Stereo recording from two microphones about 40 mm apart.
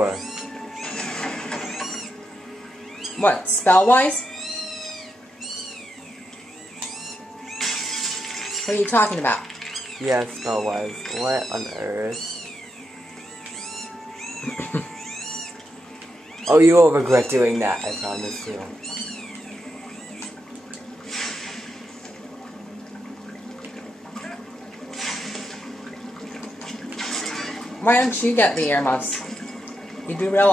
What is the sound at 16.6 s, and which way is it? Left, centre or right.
A man's voice, right.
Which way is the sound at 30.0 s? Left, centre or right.
Left.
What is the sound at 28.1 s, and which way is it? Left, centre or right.
Speech, left.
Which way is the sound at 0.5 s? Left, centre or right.
Centre.